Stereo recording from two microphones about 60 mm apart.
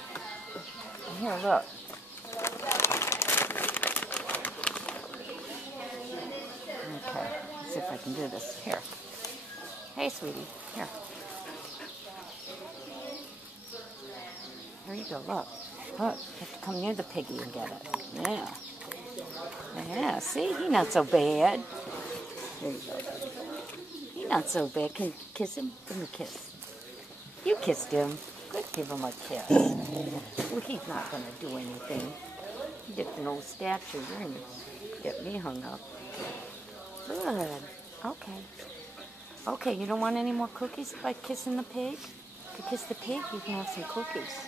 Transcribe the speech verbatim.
Here, look. Okay, let's see if I can do this. Here. Hey, sweetie. Here. Here you go, look. Look, you have to come near the piggy and get it. Yeah. Yeah, see? He's not so bad. There you go. He's not so bad. Can you kiss him? Give him a kiss. You kissed him. Good, give him a kiss. Well, he's not going to do anything. He's just an old statue. You're going to get me hung up. Good. Okay. Okay, you don't want any more cookies by kissing the pig? If you kiss the pig, you can have some cookies.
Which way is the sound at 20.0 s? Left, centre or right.
Centre.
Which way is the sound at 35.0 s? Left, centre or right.
Left.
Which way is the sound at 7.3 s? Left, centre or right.
Centre.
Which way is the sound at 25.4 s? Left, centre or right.
Left.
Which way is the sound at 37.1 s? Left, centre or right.
Centre.